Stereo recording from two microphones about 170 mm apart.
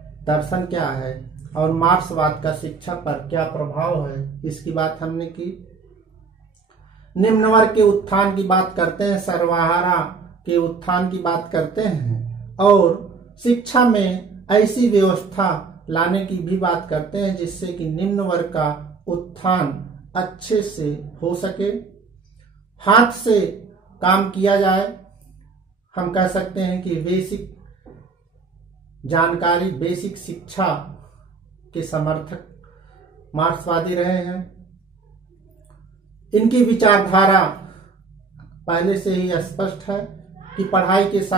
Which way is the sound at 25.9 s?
30° left (ahead or behind).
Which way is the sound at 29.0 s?
30° left (ahead or behind).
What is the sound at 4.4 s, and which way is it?
Speech, 30° left (ahead or behind).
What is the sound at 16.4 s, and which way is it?
Speech, 30° left (ahead or behind).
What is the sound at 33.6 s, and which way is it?
Speech, 30° left (ahead or behind).